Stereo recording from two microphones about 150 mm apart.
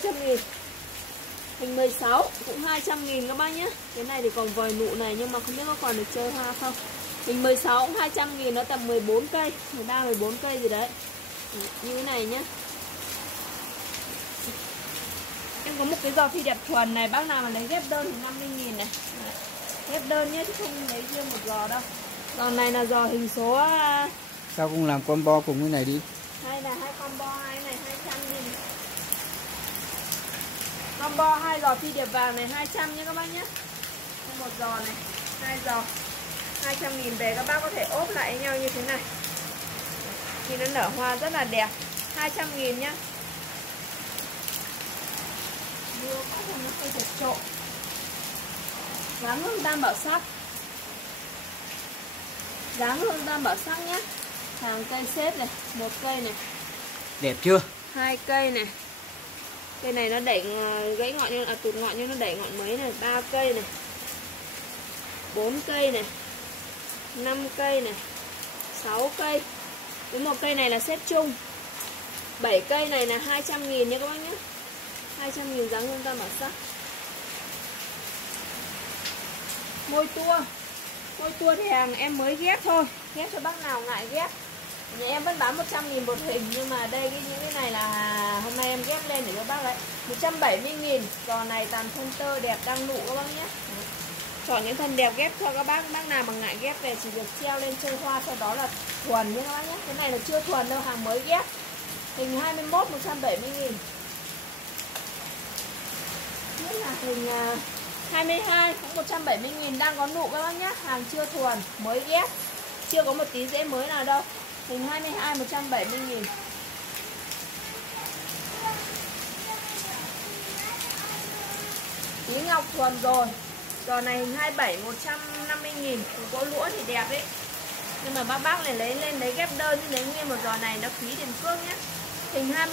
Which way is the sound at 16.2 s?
45° left (ahead or behind).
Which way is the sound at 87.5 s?
25° left (ahead or behind).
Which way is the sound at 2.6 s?
40° left (ahead or behind).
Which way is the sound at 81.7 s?
90° left.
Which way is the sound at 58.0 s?
90° left.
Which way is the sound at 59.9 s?
70° left (ahead or behind).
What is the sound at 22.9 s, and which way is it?
Speech, 50° left (ahead or behind).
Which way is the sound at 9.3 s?
45° left (ahead or behind).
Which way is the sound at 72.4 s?
45° left (ahead or behind).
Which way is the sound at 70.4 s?
50° left (ahead or behind).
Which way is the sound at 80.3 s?
90° left.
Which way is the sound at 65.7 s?
50° left (ahead or behind).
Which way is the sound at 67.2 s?
50° left (ahead or behind).